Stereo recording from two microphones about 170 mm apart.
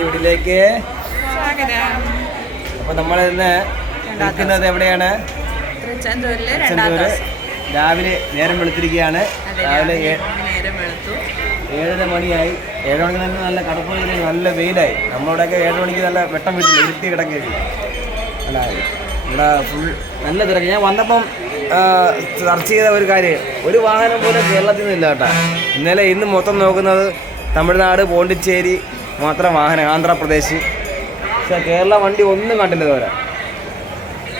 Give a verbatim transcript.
വീട്ടിലേക്ക് അപ്പൊ നമ്മൾ ഇന്ന് നിൽക്കുന്നത് എവിടെയാണ്? രാവിലെ നേരം വെളുത്തിരിക്കുകയാണ്. രാവിലെ ഏഴര മണിയായി. ഏഴ് മണിക്ക് തന്നെ നല്ല കടപ്പുറയിൽ നല്ല വെയിലായി. നമ്മളോടൊക്കെ ഏഴ് മണിക്ക് നല്ല വെട്ടം വീട്ടിൽ ഇരുത്തി കിടക്കുകയില്ല. അല്ല ഇവിടെ ഫുൾ നല്ല തിരക്ക്. ഞാൻ വന്നപ്പം ചർച്ച ചെയ്ത ഒരു കാര്യം, ഒരു വാഹനം പോലും കേരളത്തിൽ നിന്നില്ല കേട്ടോ. ഇന്നലെ ഇന്ന് മൊത്തം നോക്കുന്നത് തമിഴ്നാട്, പോണ്ടിച്ചേരി മാത്രം വാഹനം, ആന്ധ്രാപ്രദേശ്. പക്ഷേ കേരള വണ്ടി ഒന്നും കണ്ടില്ല ഇതുവരെ.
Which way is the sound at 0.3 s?
15° right (ahead or behind).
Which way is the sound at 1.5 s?
10° left (ahead or behind).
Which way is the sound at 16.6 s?
30° left (ahead or behind).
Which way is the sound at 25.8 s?
10° right (ahead or behind).